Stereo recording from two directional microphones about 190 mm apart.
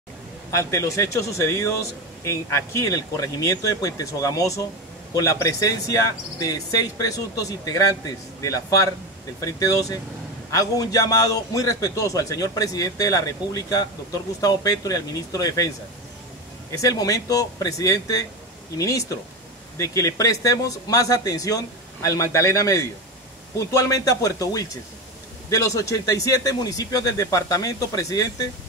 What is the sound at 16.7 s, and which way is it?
Speech, 20° left (ahead or behind).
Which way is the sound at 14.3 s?
20° left (ahead or behind).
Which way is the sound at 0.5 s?
15° left (ahead or behind).